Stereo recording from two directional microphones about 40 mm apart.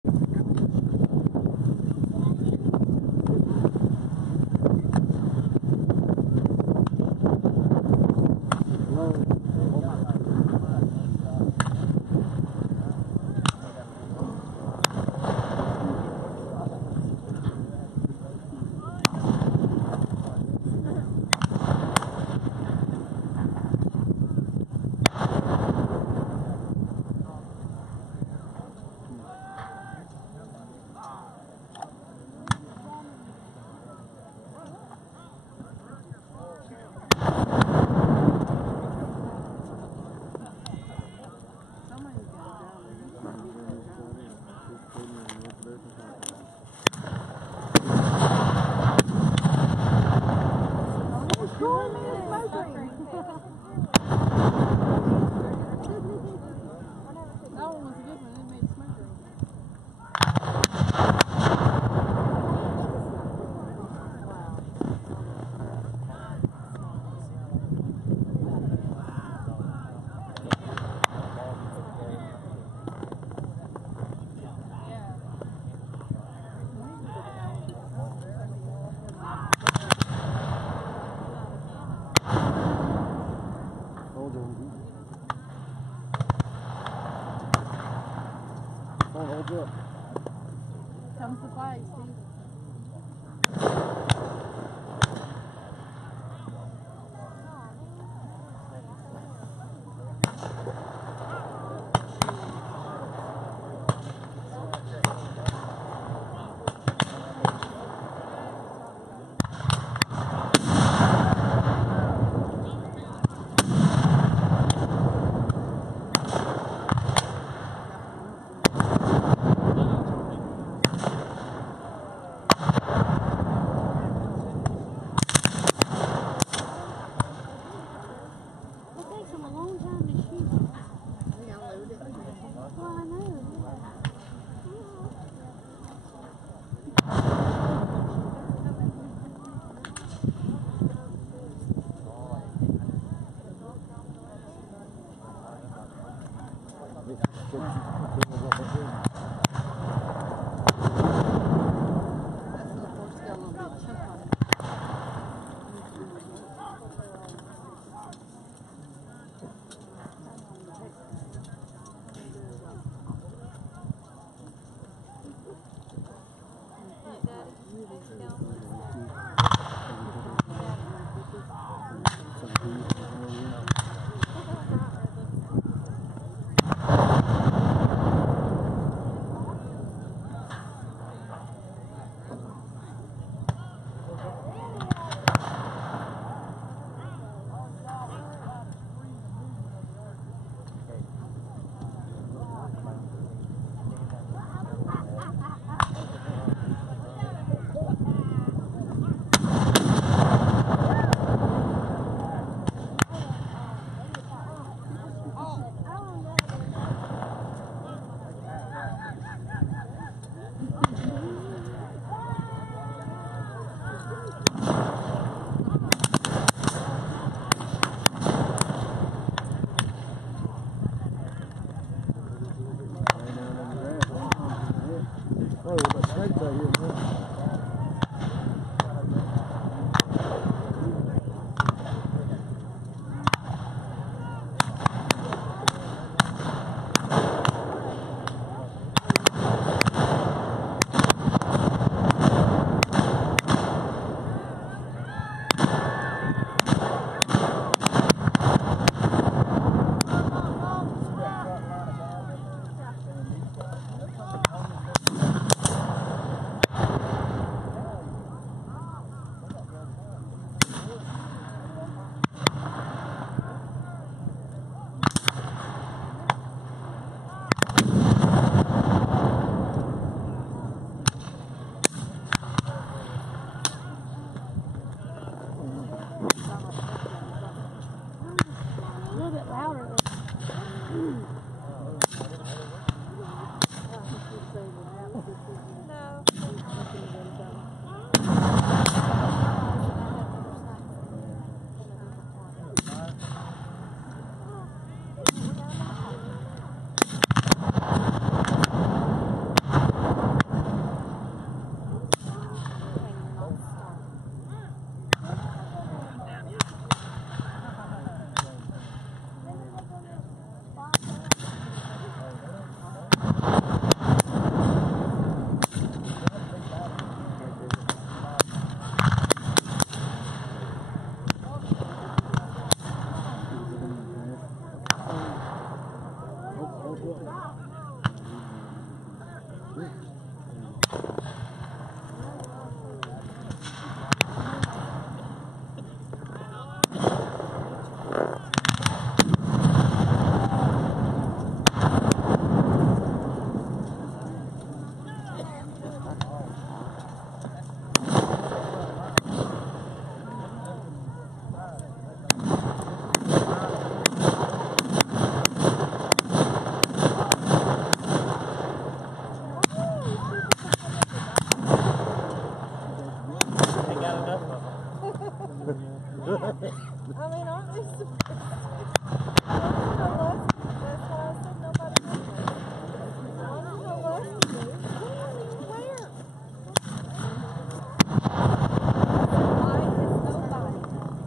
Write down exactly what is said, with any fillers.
Comes the flag, Steve.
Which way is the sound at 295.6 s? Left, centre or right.
Left.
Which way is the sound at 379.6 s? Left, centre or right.
Left.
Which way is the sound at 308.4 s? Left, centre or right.
Right.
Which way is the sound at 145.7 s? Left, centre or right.
Centre.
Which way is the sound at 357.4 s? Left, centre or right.
Right.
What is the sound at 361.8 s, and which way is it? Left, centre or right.
Fireworks, left.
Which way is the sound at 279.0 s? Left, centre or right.
Left.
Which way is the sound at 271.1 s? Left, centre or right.
Left.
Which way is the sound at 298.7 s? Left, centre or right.
Centre.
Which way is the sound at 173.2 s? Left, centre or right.
Left.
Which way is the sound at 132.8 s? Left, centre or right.
Right.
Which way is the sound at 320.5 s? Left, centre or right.
Centre.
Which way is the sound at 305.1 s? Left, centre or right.
Centre.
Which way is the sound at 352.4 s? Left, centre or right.
Right.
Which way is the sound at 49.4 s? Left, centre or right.
Left.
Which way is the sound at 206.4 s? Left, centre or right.
Left.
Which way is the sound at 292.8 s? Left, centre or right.
Left.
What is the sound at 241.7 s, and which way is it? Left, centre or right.
Vehicle, centre.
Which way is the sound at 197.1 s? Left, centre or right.
Right.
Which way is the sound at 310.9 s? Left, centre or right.
Right.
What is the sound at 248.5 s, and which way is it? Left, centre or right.
Vehicle, centre.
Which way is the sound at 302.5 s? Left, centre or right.
Left.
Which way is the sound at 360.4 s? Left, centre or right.
Right.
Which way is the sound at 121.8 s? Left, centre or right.
Centre.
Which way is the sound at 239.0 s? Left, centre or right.
Right.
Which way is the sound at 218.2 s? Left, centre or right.
Right.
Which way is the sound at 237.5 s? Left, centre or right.
Left.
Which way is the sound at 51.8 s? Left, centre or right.
Centre.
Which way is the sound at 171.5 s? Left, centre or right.
Right.